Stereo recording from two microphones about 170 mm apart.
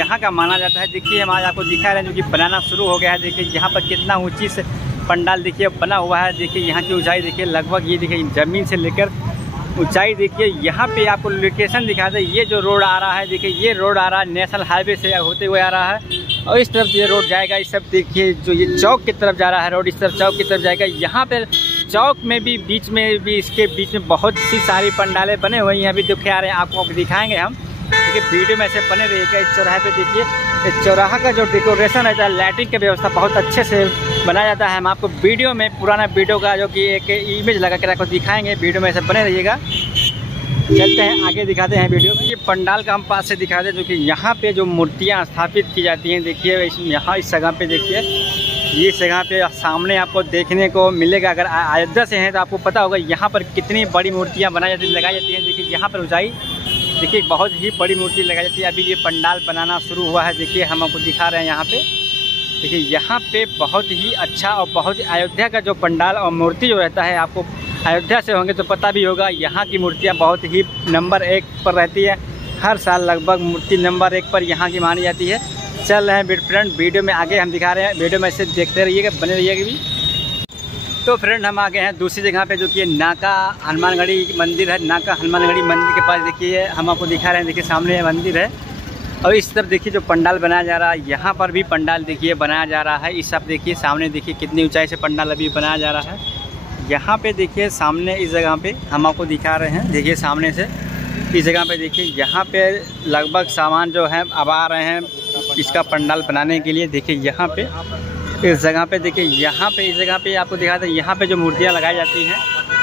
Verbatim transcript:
यहाँ का माना जाता है। देखिए हम आज आपको दिखा रहे हैं जो कि बनाना शुरू हो गया है। देखिए यहाँ पर कितना ऊंची से पंडाल देखिए बना हुआ है। देखिए यहाँ की ऊंचाई देखिए लगभग ये देखिए ज़मीन से लेकर ऊंचाई देखिए। यहाँ पे आपको लोकेशन दिखा दे, ये जो रोड आ रहा है देखिए ये रोड आ रहा है नेशनल हाईवे से होते हुए आ रहा है और इस तरफ ये रोड जाएगा। इस सब देखिए जो ये चौक की तरफ जा रहा है रोड, इस तरफ चौक की तरफ जाएगा। यहाँ पर चौक में भी बीच में भी इसके बीच में बहुत सी सारी पंडालें बने हुए हैं। अभी दिखा रहे हैं आपको दिखाएंगे हम, देखिए वीडियो में ऐसे बने रहिएगा। इस चौराहे पे देखिए इस चौराहा का जो डेकोरेशन रहता है, लाइटिंग की व्यवस्था बहुत अच्छे से बनाया जाता है। हम आपको वीडियो में पुराना वीडियो का जो कि एक इमेज लगा कर आपको दिखाएंगे, वीडियो में ऐसे बने रहिएगा। चलते हैं आगे दिखाते हैं वीडियो में। ये पंडाल का हम पास से दिखाते हैं जो कि यहाँ पे जो मूर्तियाँ स्थापित की जाती हैं। देखिए यहाँ इस जगह पे देखिए ये जगह पे सामने आपको देखने को मिलेगा। अगर अयोध्या से हैं तो आपको पता होगा यहाँ पर कितनी बड़ी मूर्तियाँ बनाई जाती लगाई जाती हैं। देखिए यहाँ पर ऊंचाई देखिए बहुत ही बड़ी मूर्ति लगाई जाती है। अभी ये पंडाल बनाना शुरू हुआ है। देखिए हम आपको दिखा रहे हैं यहाँ पे। देखिए यहाँ पे बहुत ही अच्छा और बहुत ही अयोध्या का जो पंडाल और मूर्ति जो रहता है, आपको अयोध्या से होंगे तो पता भी होगा यहाँ की मूर्तियाँ बहुत ही नंबर एक पर रहती है। हर साल लगभग मूर्ति नंबर एक पर यहाँ की मानी जाती है। चल रहे हैं फ्रेंड वीडियो में आगे हम दिखा रहे हैं, वीडियो में ऐसे देखते रहिएगा, बने रहिएगा भी। तो फ्रेंड हम आ गए हैं दूसरी जगह पे जो कि नाका हनुमानगढ़ी मंदिर है। नाका हनुमानगढ़ी मंदिर के पास देखिए हम आपको दिखा रहे हैं। देखिए सामने मंदिर है और इस तरफ देखिए जो पंडाल बनाया जा रहा है, यहाँ पर भी पंडाल देखिए बनाया जा रहा है। इस सब देखिए सामने देखिए कितनी ऊंचाई से पंडाल अभी बनाया जा रहा है। यहाँ पे देखिए सामने इस जगह पे हम आपको दिखा रहे हैं। देखिए सामने से इस जगह पे देखिए यहाँ पे लगभग सामान जो है अब आ रहे हैं इसका पंडाल बनाने के लिए। देखिए यहाँ पे इस जगह पे देखिए यहाँ पे इस जगह पे आपको दिखा दें, यहाँ पे जो मूर्तियाँ लगाई जाती हैं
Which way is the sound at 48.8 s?
10° right (ahead or behind).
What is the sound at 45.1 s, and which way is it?
Speech, centre (ahead or behind).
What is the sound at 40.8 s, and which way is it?
Speech, 25° right (ahead or behind).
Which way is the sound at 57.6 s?
5° right (ahead or behind).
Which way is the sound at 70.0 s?
10° right (ahead or behind).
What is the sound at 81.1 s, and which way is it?
Speech, centre (ahead or behind).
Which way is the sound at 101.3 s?
5° right (ahead or behind).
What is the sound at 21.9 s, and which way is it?
Speech, 5° right (ahead or behind).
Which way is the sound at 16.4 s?
25° right (ahead or behind).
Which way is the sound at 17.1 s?
5° right (ahead or behind).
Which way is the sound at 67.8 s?
Centre (ahead or behind).